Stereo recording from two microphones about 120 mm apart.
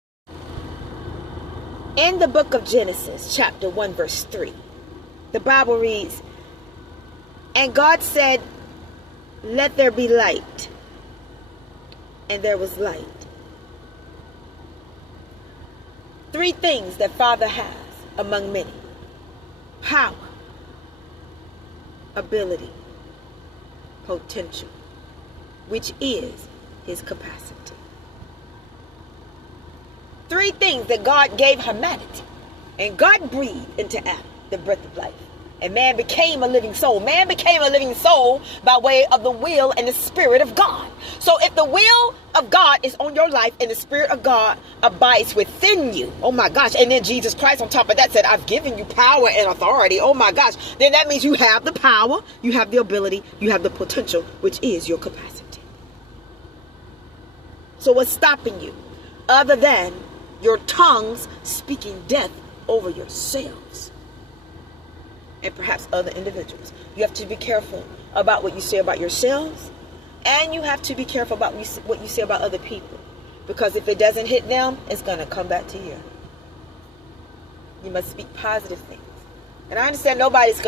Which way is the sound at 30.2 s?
45° right (ahead or behind).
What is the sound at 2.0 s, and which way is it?
Speech, 45° right (ahead or behind).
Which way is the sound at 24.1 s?
45° right (ahead or behind).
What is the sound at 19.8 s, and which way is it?
Speech, 45° right (ahead or behind).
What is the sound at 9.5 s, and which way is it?
Speech, 45° right (ahead or behind).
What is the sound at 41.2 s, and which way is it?
Speech, 45° right (ahead or behind).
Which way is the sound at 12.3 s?
45° right (ahead or behind).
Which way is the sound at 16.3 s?
45° right (ahead or behind).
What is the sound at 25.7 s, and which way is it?
Speech, 45° right (ahead or behind).